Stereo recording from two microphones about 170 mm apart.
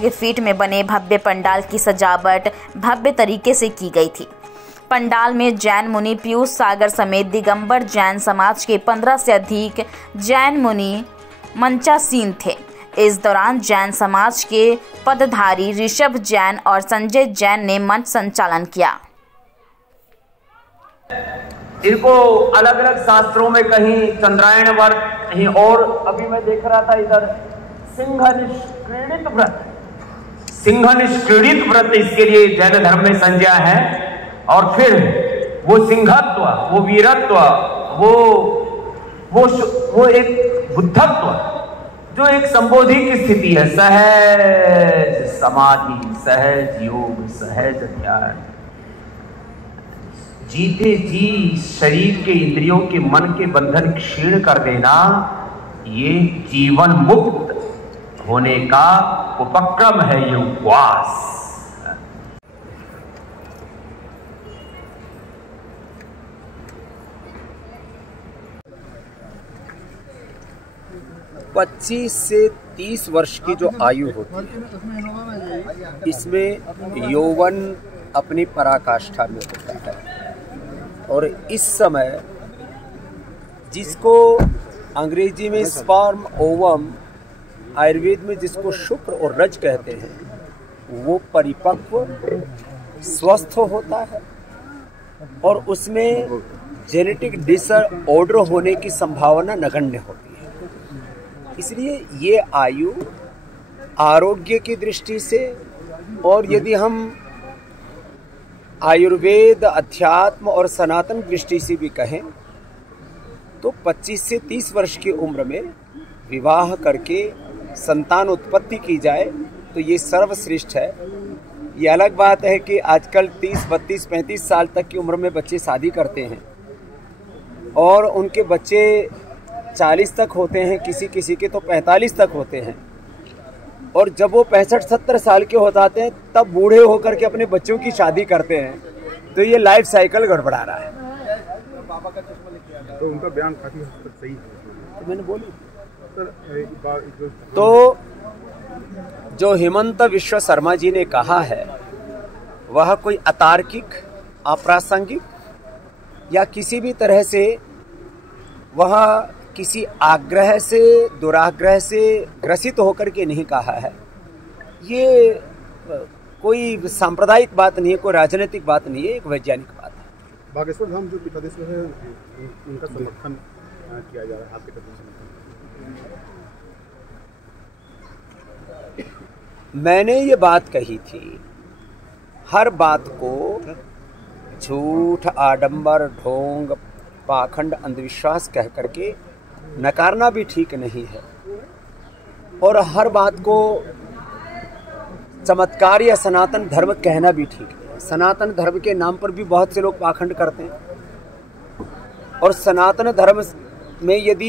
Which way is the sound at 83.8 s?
Centre (ahead or behind).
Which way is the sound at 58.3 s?
30° right (ahead or behind).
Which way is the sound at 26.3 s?
30° right (ahead or behind).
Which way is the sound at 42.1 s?
35° right (ahead or behind).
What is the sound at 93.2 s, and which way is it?
A man's voice, 10° right (ahead or behind).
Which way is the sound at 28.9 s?
30° right (ahead or behind).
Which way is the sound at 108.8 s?
5° right (ahead or behind).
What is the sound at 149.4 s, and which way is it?
Speech, 10° right (ahead or behind).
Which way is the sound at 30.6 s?
30° right (ahead or behind).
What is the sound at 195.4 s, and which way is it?
A man's voice, 5° right (ahead or behind).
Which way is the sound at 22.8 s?
35° right (ahead or behind).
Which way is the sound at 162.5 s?
15° right (ahead or behind).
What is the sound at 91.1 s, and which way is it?
A man's voice, 10° right (ahead or behind).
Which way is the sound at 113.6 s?
5° right (ahead or behind).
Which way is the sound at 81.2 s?
5° right (ahead or behind).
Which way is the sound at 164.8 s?
Centre (ahead or behind).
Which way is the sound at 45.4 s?
25° right (ahead or behind).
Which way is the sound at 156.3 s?
15° right (ahead or behind).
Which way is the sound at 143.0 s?
80° right.